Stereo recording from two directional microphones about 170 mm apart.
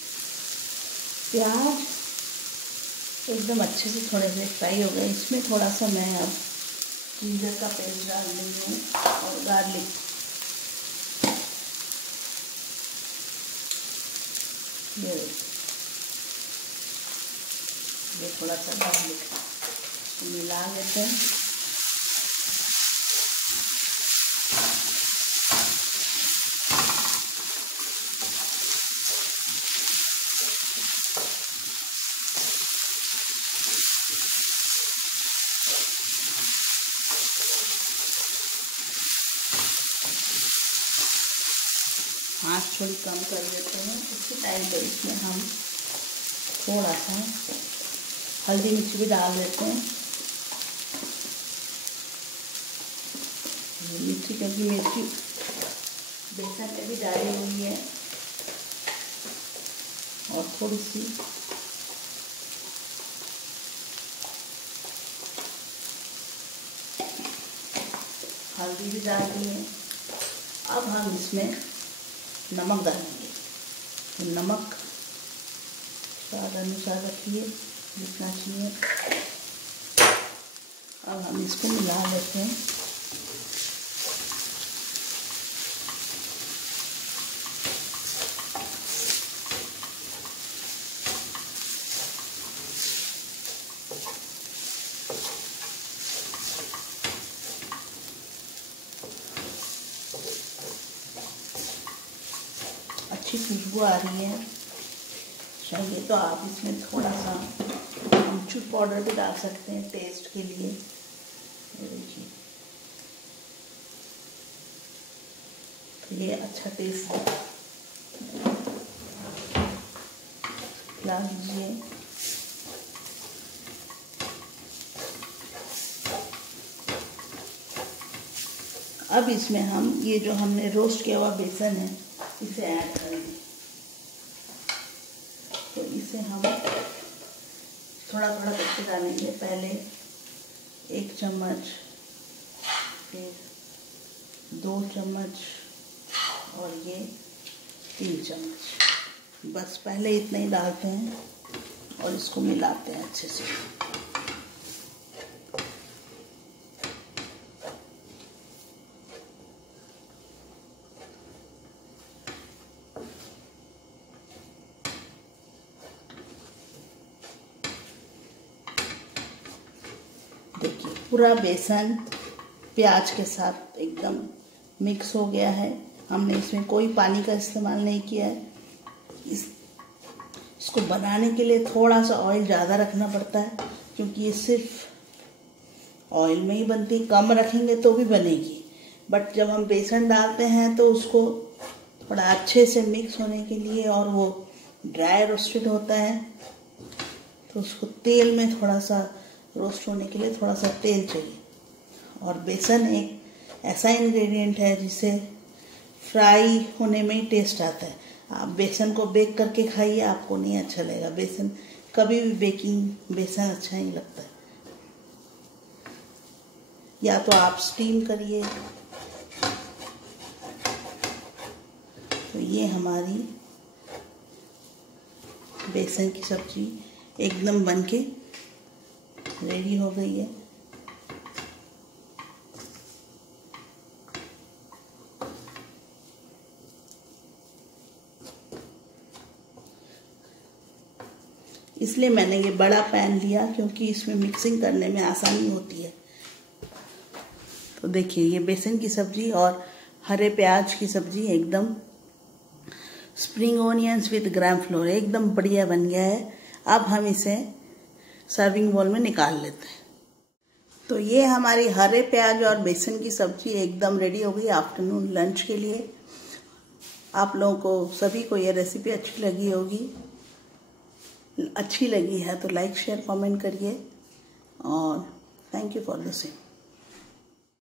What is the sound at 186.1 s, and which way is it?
Speech, 65° right (ahead or behind).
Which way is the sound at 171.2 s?
70° right (ahead or behind).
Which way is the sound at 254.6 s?
10° right (ahead or behind).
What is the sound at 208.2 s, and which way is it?
Speech, 70° right (ahead or behind).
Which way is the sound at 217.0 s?
70° right (ahead or behind).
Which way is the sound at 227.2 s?
75° right (ahead or behind).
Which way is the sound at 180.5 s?
65° right (ahead or behind).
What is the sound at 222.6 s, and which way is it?
Speech, 70° right (ahead or behind).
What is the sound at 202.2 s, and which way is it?
Speech, 70° right (ahead or behind).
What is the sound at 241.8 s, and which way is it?
Speech, 75° right (ahead or behind).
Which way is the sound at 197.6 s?
70° right (ahead or behind).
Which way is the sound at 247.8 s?
5° right (ahead or behind).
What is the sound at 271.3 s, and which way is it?
A woman's voice, 10° right (ahead or behind).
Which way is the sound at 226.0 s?
75° right (ahead or behind).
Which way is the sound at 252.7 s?
10° right (ahead or behind).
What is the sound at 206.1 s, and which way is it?
Speech, 70° right (ahead or behind).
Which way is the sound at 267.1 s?
20° right (ahead or behind).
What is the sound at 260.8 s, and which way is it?
A woman's voice, 15° right (ahead or behind).